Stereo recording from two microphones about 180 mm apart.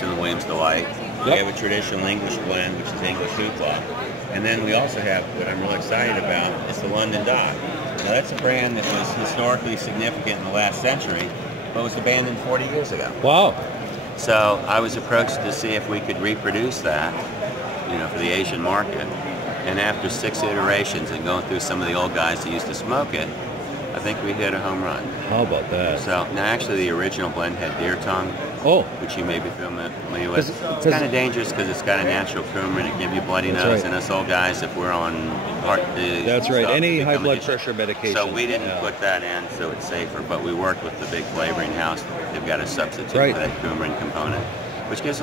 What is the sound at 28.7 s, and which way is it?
Speech, 55° right (ahead or behind).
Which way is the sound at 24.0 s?
5° left (ahead or behind).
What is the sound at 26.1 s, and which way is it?
Speech, centre (ahead or behind).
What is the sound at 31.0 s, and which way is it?
Speech, centre (ahead or behind).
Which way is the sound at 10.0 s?
35° right (ahead or behind).